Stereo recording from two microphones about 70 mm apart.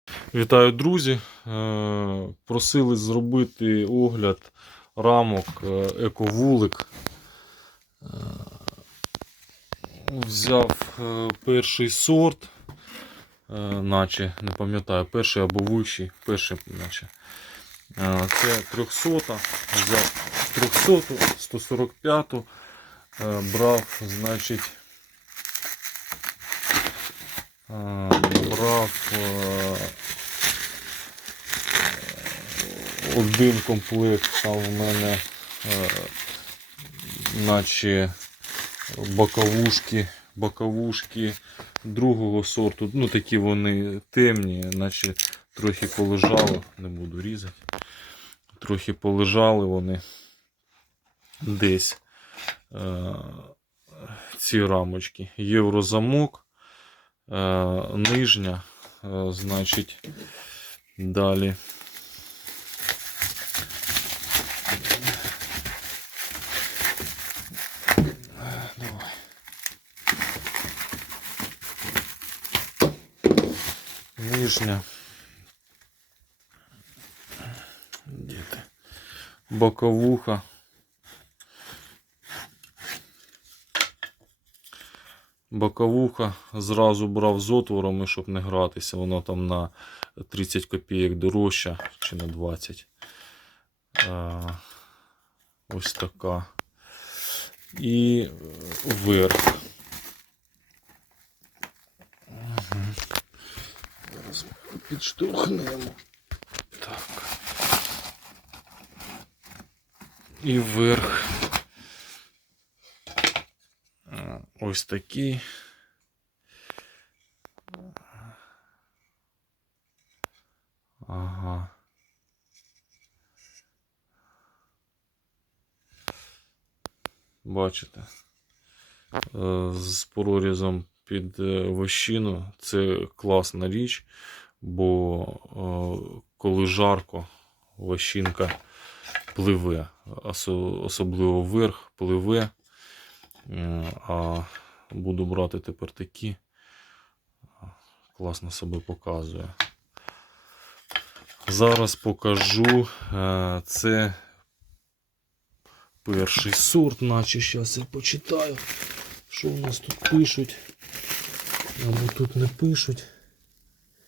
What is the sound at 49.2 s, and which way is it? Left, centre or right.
Speech, left.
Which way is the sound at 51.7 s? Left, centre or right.
Left.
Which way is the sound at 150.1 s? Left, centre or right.
Left.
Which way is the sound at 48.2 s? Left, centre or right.
Centre.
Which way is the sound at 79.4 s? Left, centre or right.
Left.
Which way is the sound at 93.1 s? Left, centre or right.
Centre.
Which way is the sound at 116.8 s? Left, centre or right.
Left.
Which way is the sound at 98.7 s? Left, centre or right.
Left.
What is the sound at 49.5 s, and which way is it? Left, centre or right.
Speech, left.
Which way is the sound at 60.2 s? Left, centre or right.
Left.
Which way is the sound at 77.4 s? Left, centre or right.
Right.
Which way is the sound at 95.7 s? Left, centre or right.
Centre.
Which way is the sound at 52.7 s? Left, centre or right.
Centre.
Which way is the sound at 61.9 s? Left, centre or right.
Left.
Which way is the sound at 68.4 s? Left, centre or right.
Left.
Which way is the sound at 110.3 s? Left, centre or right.
Left.